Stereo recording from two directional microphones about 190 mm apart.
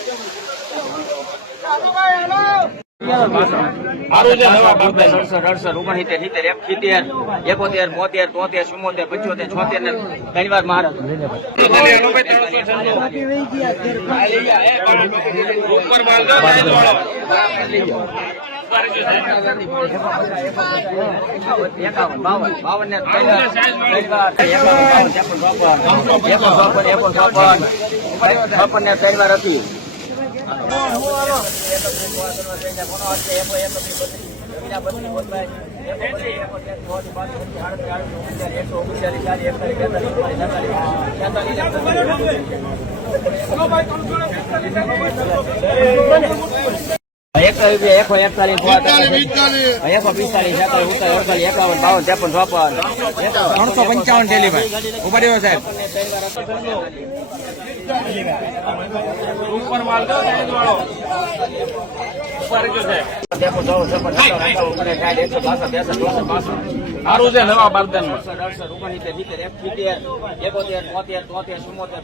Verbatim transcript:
અડસઠ અડસઠ ઓગણસિત્તેર સિત્તેર એક સિત્તેર એકોતેર બોતેર તોતેર ચુમ્મોતેર પંચોતેર છોતેર ને ઘણી વાર મહારાજ એકાવન બાવન બાવન ને છપ્પન ને ત્રણ વાર હતી એકસો એકતાલીસ એકસો પિસ્તાલીસ એકતાલીસ અડતાલીસ એકાવન બાવન ત્રેપન ચોપન ત્રણસો પંચાવન ડેલીભાઈ ઉભા રહ્યો સાહેબ ઉપર માલ દો વાળો ઉપર જો સાહેબ ત્રેપન ચૌદ છપ્પન એકસો બાસઠ ત્રેસઠ ચોસઠ બાસઠ સારું છે નવા બારદાન ઓગણસિત્તેર સિત્તેર એક સિત્તેર એકોતેર તોતેર તોતેર ચુમ્મોતેર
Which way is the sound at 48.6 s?
45° left (ahead or behind).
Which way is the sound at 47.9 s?
20° left (ahead or behind).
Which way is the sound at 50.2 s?
35° left (ahead or behind).